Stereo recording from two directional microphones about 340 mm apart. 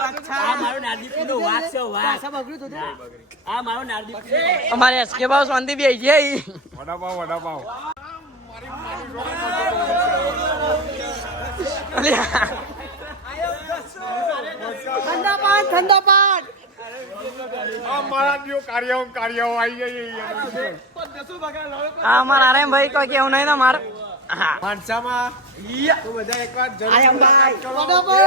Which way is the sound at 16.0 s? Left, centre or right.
Right.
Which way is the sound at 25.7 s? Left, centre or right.
Right.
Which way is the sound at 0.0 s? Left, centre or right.
Centre.